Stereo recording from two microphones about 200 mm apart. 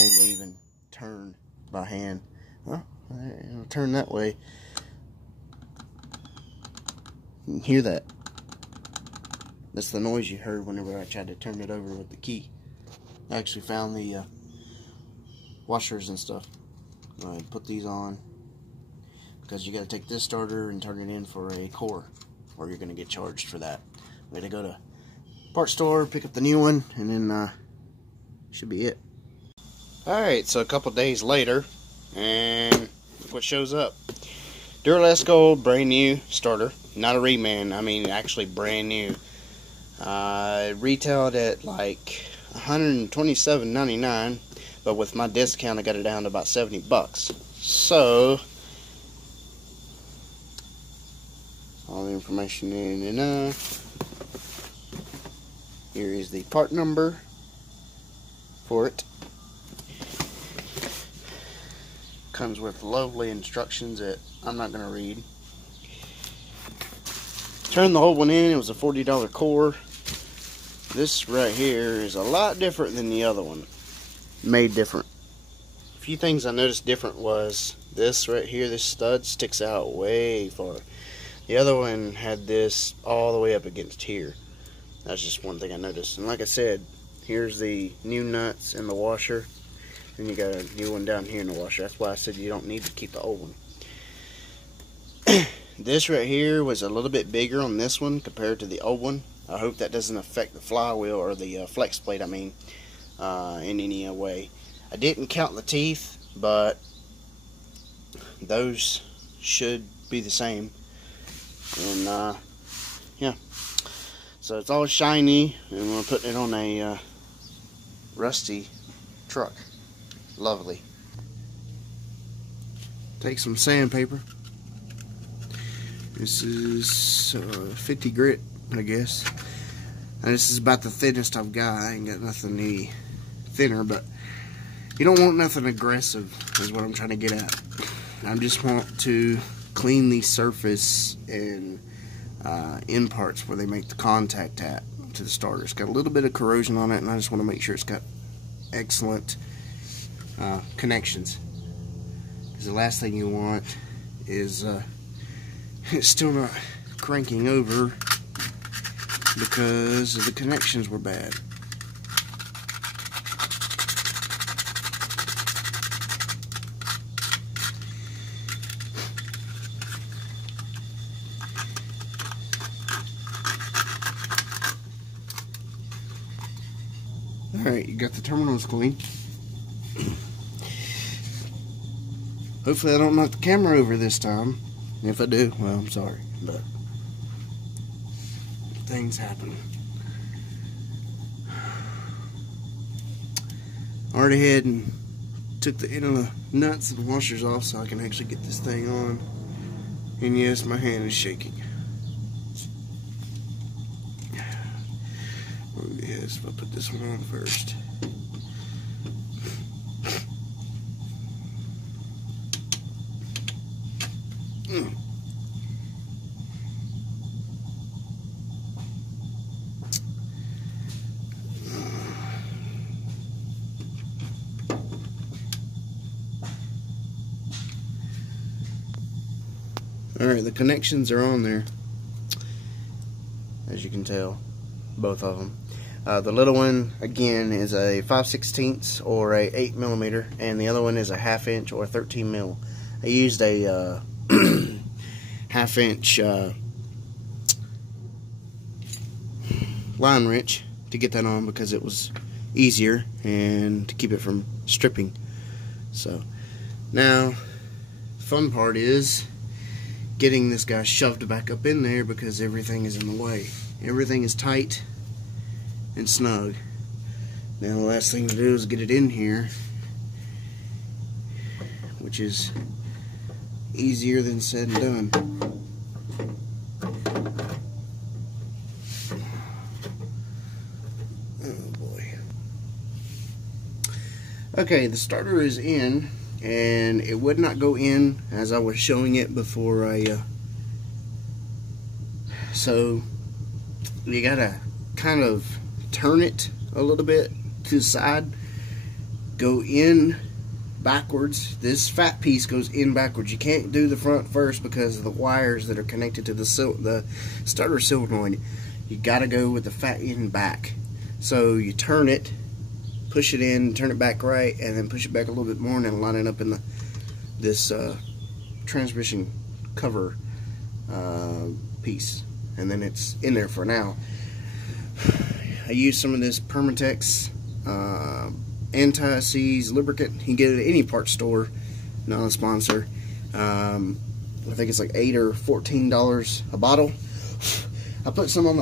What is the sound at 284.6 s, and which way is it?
Speech, 50° left (ahead or behind).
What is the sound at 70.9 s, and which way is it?
Speech, centre (ahead or behind).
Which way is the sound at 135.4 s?
55° left (ahead or behind).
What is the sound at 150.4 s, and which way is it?
Speech, 50° left (ahead or behind).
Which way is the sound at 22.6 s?
20° left (ahead or behind).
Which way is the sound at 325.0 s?
50° left (ahead or behind).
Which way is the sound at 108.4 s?
Centre (ahead or behind).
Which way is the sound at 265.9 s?
55° left (ahead or behind).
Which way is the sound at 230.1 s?
45° left (ahead or behind).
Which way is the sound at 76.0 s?
5° left (ahead or behind).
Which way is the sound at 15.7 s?
25° left (ahead or behind).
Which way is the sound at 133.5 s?
55° left (ahead or behind).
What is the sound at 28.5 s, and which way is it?
Speech, 20° left (ahead or behind).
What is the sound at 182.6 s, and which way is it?
Speech, 45° left (ahead or behind).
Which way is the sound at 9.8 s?
5° left (ahead or behind).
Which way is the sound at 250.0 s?
40° left (ahead or behind).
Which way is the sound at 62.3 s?
5° left (ahead or behind).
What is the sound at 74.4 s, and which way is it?
Speech, 15° right (ahead or behind).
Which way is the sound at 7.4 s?
Centre (ahead or behind).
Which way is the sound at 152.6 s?
45° left (ahead or behind).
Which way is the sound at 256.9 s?
50° left (ahead or behind).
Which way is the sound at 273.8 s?
55° left (ahead or behind).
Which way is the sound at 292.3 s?
50° left (ahead or behind).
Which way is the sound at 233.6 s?
10° left (ahead or behind).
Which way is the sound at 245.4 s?
45° left (ahead or behind).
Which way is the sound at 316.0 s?
50° left (ahead or behind).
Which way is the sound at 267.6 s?
55° left (ahead or behind).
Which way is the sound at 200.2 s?
60° left (ahead or behind).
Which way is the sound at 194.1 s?
55° left (ahead or behind).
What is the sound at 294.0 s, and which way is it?
Speech, 50° left (ahead or behind).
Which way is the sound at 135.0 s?
55° left (ahead or behind).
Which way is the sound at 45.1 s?
Centre (ahead or behind).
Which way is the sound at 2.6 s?
Centre (ahead or behind).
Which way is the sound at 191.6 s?
55° left (ahead or behind).